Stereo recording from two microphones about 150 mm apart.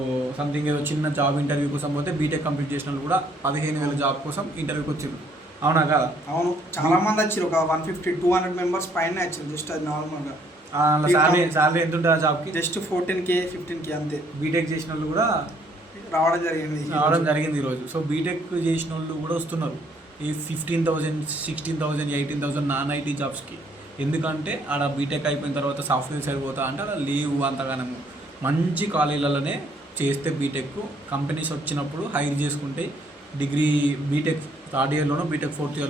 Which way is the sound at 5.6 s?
20° right (ahead or behind).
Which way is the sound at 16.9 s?
10° right (ahead or behind).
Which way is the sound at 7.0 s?
15° left (ahead or behind).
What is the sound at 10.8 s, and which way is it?
A man's voice, 20° right (ahead or behind).